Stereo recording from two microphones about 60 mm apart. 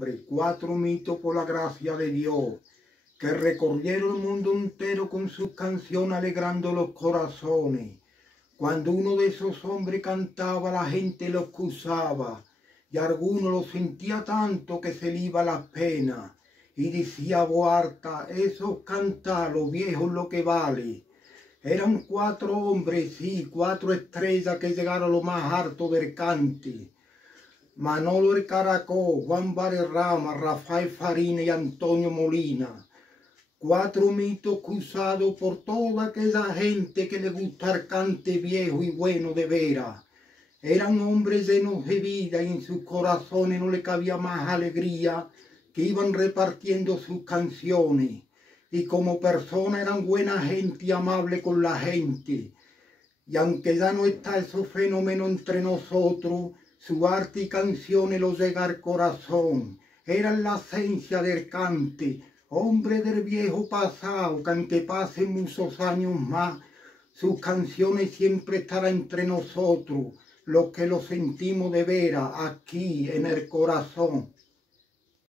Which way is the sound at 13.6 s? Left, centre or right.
Centre.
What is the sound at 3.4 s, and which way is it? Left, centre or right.
Speech, centre.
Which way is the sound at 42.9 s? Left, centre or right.
Centre.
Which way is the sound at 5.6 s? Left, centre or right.
Centre.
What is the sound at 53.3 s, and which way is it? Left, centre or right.
Speech, centre.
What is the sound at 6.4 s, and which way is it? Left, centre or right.
Speech, centre.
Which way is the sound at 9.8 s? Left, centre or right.
Centre.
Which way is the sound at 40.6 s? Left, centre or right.
Centre.